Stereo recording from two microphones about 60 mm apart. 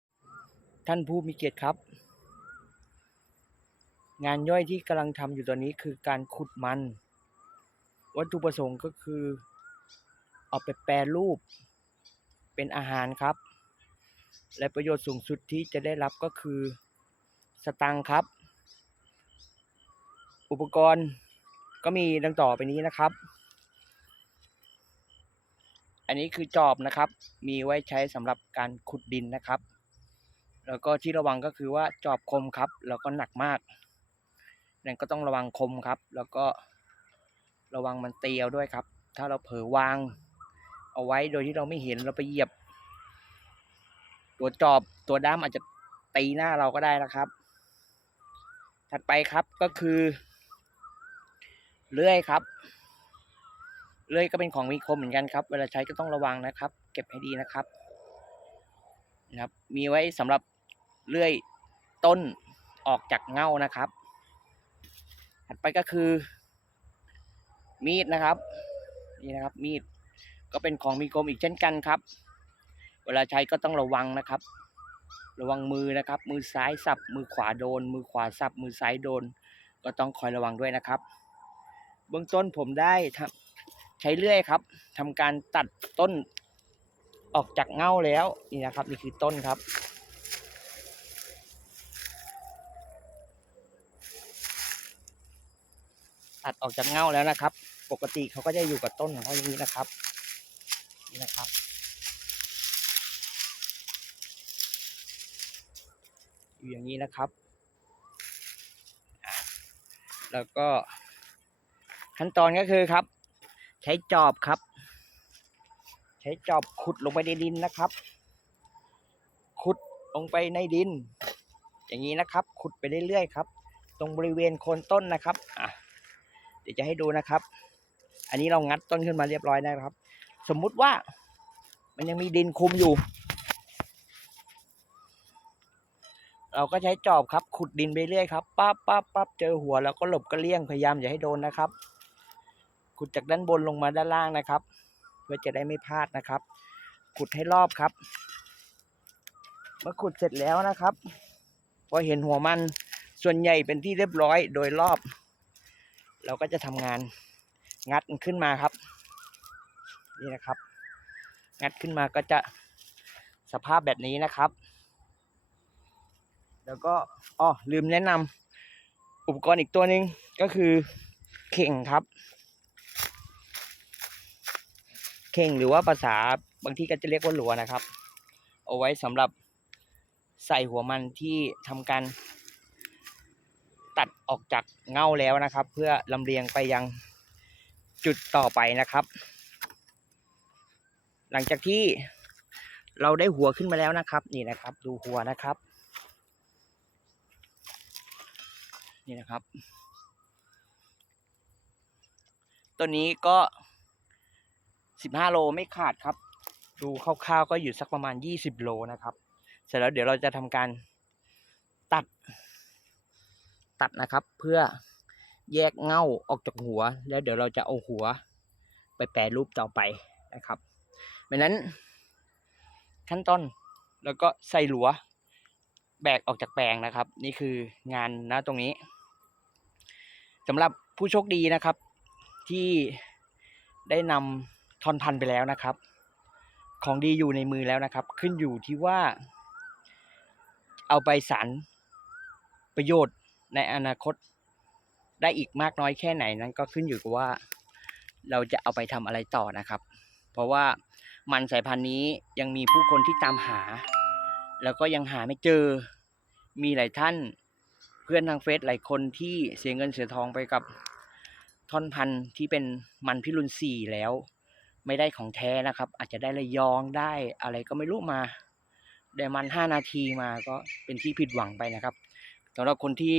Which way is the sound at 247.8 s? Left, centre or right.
Centre.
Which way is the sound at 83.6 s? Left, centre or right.
Centre.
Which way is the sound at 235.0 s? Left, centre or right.
Centre.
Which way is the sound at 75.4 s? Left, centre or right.
Centre.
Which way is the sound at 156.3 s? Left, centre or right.
Centre.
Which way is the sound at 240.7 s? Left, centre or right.
Centre.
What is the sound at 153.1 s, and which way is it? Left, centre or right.
Speech, centre.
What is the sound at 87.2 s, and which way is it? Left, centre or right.
Speech, centre.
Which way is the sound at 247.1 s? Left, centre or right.
Left.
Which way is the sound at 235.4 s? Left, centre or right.
Left.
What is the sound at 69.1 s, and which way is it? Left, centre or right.
Speech, right.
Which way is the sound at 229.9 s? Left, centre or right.
Centre.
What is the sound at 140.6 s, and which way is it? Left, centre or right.
Speech, left.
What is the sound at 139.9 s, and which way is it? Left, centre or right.
Speech, left.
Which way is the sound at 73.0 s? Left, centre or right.
Right.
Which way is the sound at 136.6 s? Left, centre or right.
Left.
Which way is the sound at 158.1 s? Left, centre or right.
Centre.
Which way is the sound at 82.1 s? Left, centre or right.
Centre.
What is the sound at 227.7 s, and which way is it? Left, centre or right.
Speech, centre.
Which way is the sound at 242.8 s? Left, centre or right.
Centre.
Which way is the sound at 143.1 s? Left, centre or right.
Left.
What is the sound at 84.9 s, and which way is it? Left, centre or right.
Speech, centre.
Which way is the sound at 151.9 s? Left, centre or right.
Left.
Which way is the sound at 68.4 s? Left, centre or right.
Centre.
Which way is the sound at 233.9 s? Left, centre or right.
Left.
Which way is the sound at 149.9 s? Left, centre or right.
Left.